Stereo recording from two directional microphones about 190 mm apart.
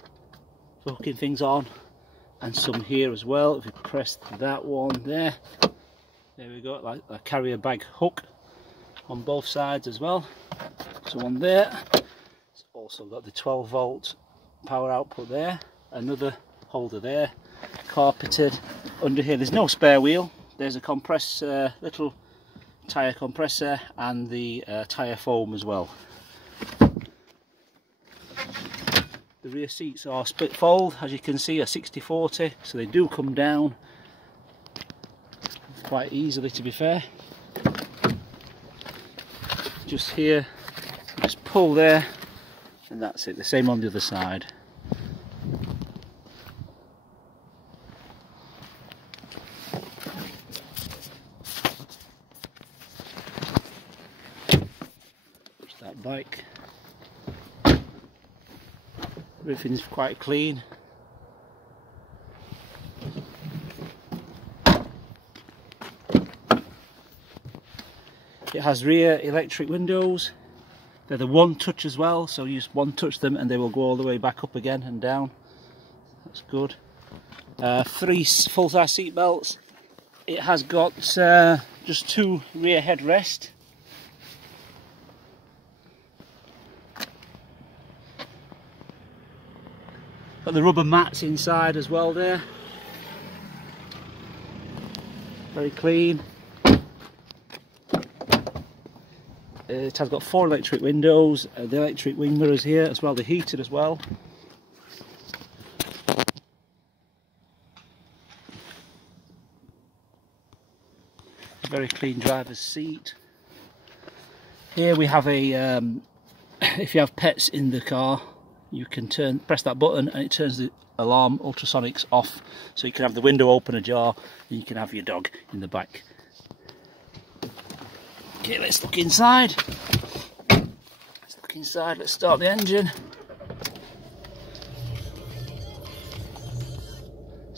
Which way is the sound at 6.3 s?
10° left (ahead or behind).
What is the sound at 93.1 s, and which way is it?
Vehicle, 55° left (ahead or behind).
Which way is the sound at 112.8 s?
20° right (ahead or behind).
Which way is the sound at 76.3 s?
20° right (ahead or behind).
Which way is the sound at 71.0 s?
10° right (ahead or behind).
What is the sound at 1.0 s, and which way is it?
Speech, 5° left (ahead or behind).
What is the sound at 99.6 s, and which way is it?
Speech, 5° right (ahead or behind).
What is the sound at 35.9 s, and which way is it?
Speech, 25° right (ahead or behind).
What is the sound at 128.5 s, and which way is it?
Speech, 45° left (ahead or behind).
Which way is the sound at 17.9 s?
20° left (ahead or behind).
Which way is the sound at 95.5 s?
10° right (ahead or behind).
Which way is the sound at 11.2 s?
Centre (ahead or behind).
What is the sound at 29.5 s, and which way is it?
Speech, 10° left (ahead or behind).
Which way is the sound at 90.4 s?
15° right (ahead or behind).